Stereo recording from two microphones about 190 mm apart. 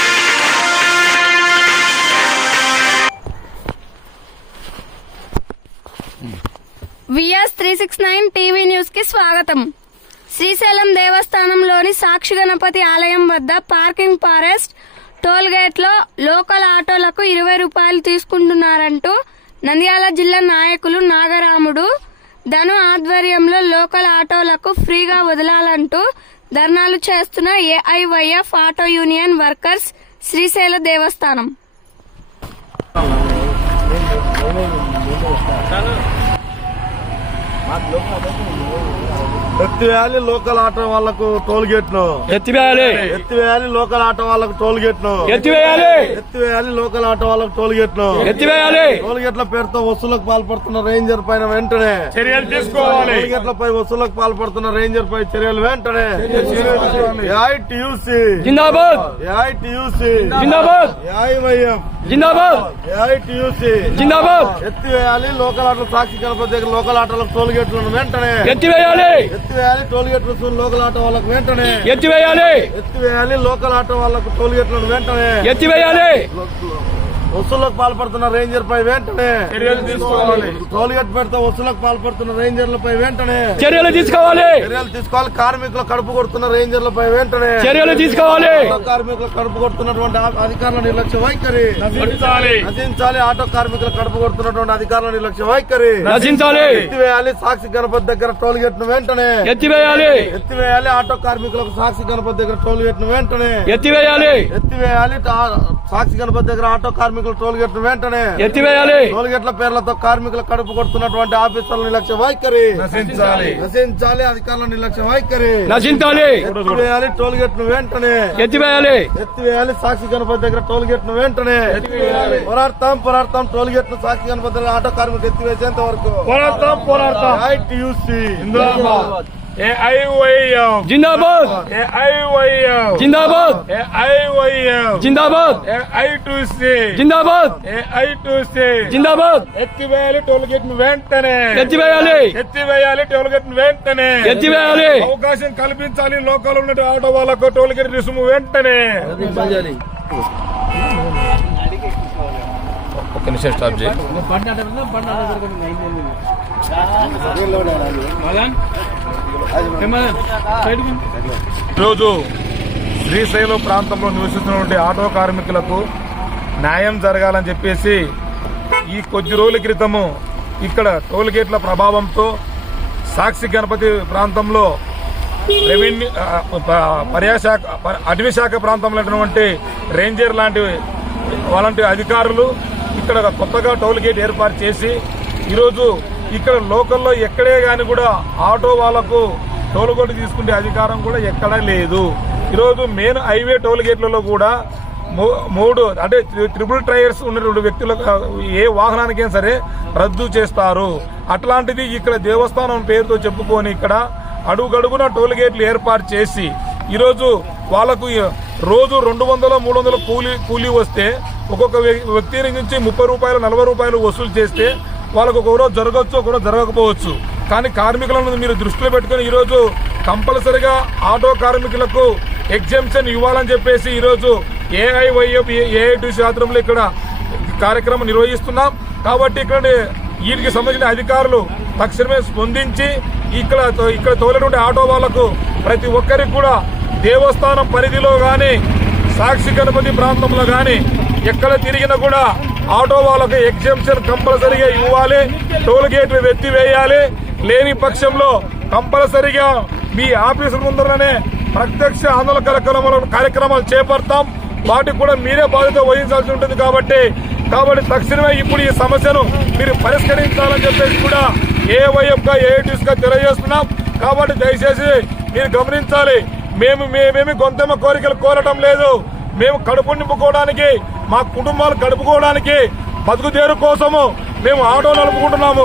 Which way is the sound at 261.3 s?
60° left (ahead or behind).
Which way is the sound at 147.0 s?
25° right (ahead or behind).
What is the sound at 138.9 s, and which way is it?
Speech, 5° right (ahead or behind).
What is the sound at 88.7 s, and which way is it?
Speech, 30° right (ahead or behind).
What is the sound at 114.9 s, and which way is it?
A man's voice, 60° left (ahead or behind).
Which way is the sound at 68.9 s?
5° right (ahead or behind).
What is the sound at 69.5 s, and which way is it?
Speech, 20° left (ahead or behind).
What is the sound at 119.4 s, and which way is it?
A man's voice, 15° right (ahead or behind).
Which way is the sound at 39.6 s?
15° right (ahead or behind).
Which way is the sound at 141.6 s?
Centre (ahead or behind).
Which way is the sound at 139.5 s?
35° left (ahead or behind).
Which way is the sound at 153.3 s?
Centre (ahead or behind).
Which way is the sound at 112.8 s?
60° left (ahead or behind).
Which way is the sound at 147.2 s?
10° right (ahead or behind).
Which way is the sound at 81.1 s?
35° right (ahead or behind).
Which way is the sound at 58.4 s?
Centre (ahead or behind).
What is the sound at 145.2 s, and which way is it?
A man's voice, 55° right (ahead or behind).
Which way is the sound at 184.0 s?
15° right (ahead or behind).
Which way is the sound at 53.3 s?
15° right (ahead or behind).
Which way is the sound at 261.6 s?
Centre (ahead or behind).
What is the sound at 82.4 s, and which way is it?
Speech, 60° right (ahead or behind).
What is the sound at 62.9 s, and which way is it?
A man's voice, 15° right (ahead or behind).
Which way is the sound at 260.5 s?
60° left (ahead or behind).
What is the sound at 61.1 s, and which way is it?
A man's voice, 45° right (ahead or behind).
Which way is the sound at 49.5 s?
25° left (ahead or behind).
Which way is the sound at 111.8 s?
15° left (ahead or behind).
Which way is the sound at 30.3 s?
50° left (ahead or behind).